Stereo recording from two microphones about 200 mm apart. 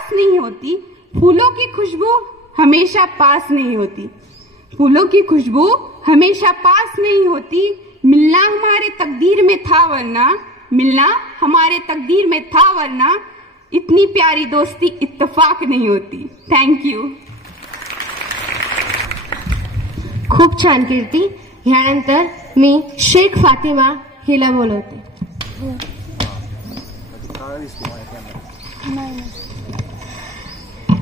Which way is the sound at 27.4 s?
15° left (ahead or behind).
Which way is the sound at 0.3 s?
30° right (ahead or behind).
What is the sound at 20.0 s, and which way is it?
A woman's voice, 20° right (ahead or behind).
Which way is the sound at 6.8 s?
15° right (ahead or behind).